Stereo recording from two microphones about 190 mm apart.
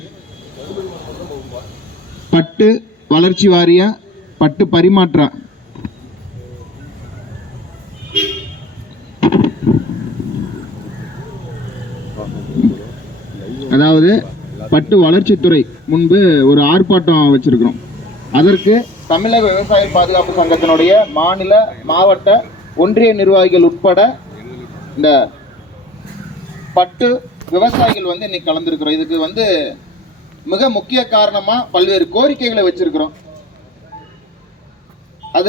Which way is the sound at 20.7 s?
10° left (ahead or behind).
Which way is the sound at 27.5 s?
50° left (ahead or behind).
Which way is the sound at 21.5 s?
60° left (ahead or behind).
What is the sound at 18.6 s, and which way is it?
Speech, 35° left (ahead or behind).